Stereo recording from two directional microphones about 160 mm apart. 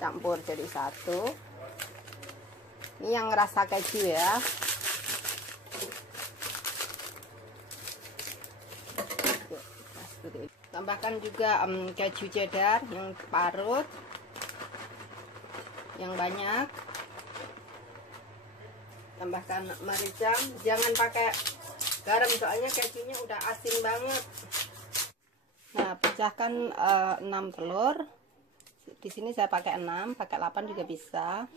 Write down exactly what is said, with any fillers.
campur jadi satu. Ini yang rasa keju ya. Tambahkan juga um, keju cheddar yang parut, yang banyak. Tambahkan merica, jangan pakai garam soalnya kejunya udah asin banget. Nah, pecahkan uh, enam telur. Di sini saya pakai enam, pakai delapan juga bisa.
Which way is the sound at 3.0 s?
15° left (ahead or behind).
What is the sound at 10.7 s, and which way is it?
Speech, 35° left (ahead or behind).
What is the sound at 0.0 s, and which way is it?
Speech, 15° left (ahead or behind).